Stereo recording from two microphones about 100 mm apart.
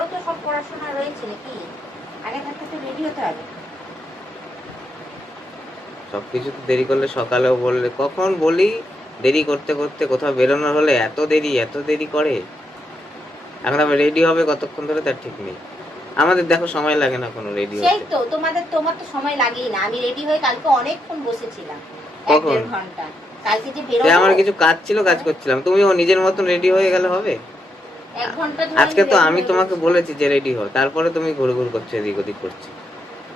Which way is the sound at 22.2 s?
Centre (ahead or behind).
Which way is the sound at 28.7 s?
5° left (ahead or behind).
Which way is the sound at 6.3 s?
5° left (ahead or behind).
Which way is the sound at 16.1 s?
5° left (ahead or behind).